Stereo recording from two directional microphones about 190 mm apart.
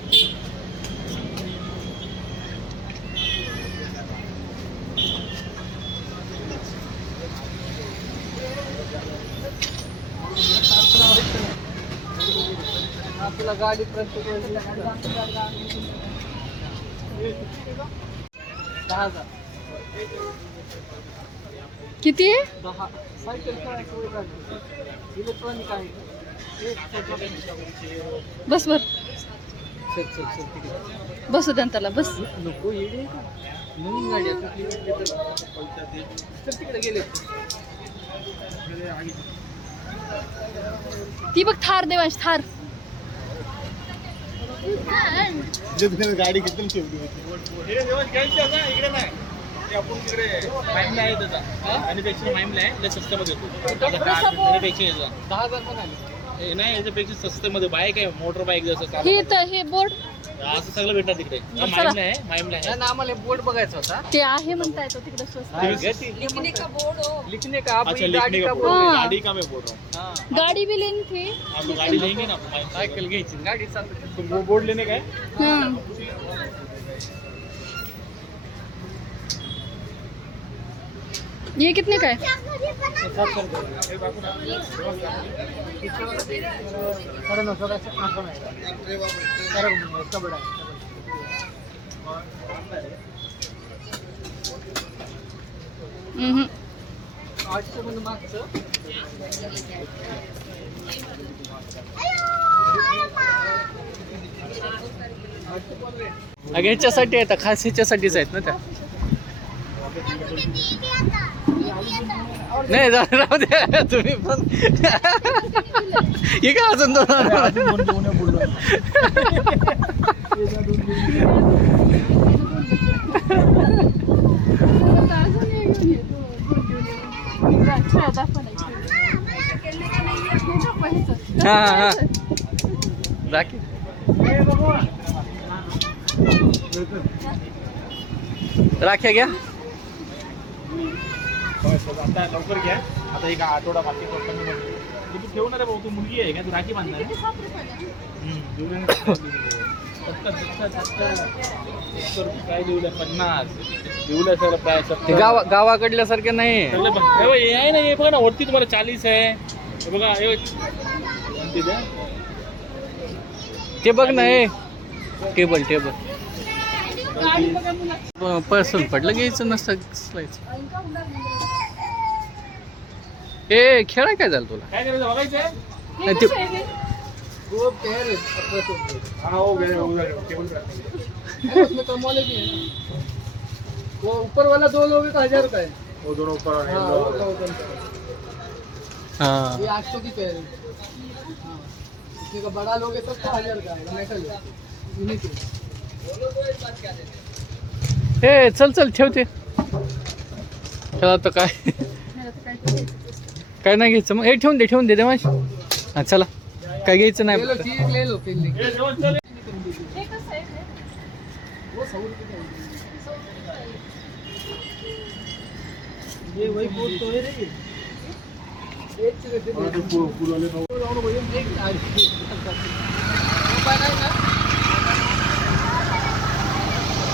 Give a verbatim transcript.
आपला गाडी प्रत्येक वेळेस दहा हजार किती आहे? दहा. सायकल इलेक्ट्रॉनिक आहे. बस बर बसू द्या त्याला. बस नको येडे नवीन गाडी तर तिकडे गेले. ती बघ थार देवांश थार गाडी किती ठेवली होती इकडे नाही आपण तिकडे माइमला आहे त्याचा आणि पेक्षा माइमला आहे स्वस्त मध्ये पेक्षा दहा हजार पण आले नाही याच्यापेक्षा स्वस्त मध्ये बाईक आहे मोटर बाईक जसं हे तर हे बोर्ड असं सगळं भेटणार तिकडे माइमला आहे माइमला आहे ना. आम्हाला बोर्ड बघायचा होता ते आहे म्हणता येतो तिकडे स्वस्त लिखने का बोर्ड हो लिखने का आप गाड़ी का बोर्ड गाड़ी का मैं बोल रहा हूं गाड़ी भी लेनी थी हम गाड़ी लेंगे ना साइकिल घ्यायची गाडी चालते तो बोर्ड लेने का है हां ये कितने का है? साढ़े नौ सौ का आठ सौ में इसका बड़ा हम्म आठशे मध्ये मागचं अगं ह्याच्यासाठी आहेत खास ह्याच्यासाठीच आहेत ना त्या नाही राहू द्या तुम्ही पण हे का अजून दोन हा हा बाकी राख्या घ्या आता लवकर घ्या आता एक आठवडा बाकी तू ठेवणार आहे भाऊ तू मुलगी आहे का तू राखी बांधणार काय देऊला पन्नास देऊला सर प्राय गावा गावाकडल्यासारखे नाही आहे ना हे बघा ना वरती तुम्हाला चाळीस आहे हे बघा ते बघ ना हे टेबल टेबल पर्सन पडलं घ्यायचं नसतं ए खेळा काय झालं तुला काय करायचं बघायचं वो ऊपर वाला दो लोगे तो हजार का है वो दोनों ऊपर वाले हाँ ये आठ सौ की कह रहे हाँ इसमें का बड़ा लोगे तब तो हजार का है मैं कर लो ए चल चल ठेवते चला तो काय काय नाही घ्यायचं मग हे ठेवून दे ठेवून दे देवांश हा चला काय घ्यायचं नाही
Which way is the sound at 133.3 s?
Centre (ahead or behind).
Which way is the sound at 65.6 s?
10° right (ahead or behind).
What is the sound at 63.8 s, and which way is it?
Speech, 20° left (ahead or behind).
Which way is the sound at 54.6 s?
40° left (ahead or behind).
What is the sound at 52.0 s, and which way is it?
Speech, 55° left (ahead or behind).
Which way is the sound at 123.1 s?
5° left (ahead or behind).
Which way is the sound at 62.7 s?
5° right (ahead or behind).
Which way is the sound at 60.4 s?
50° left (ahead or behind).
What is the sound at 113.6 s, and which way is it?
Speech, 5° left (ahead or behind).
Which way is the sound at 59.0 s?
20° left (ahead or behind).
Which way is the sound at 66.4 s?
55° left (ahead or behind).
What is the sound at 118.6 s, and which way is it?
Speech, centre (ahead or behind).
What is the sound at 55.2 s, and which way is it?
Speech, 25° left (ahead or behind).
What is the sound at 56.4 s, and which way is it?
Speech, 45° left (ahead or behind).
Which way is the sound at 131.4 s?
5° left (ahead or behind).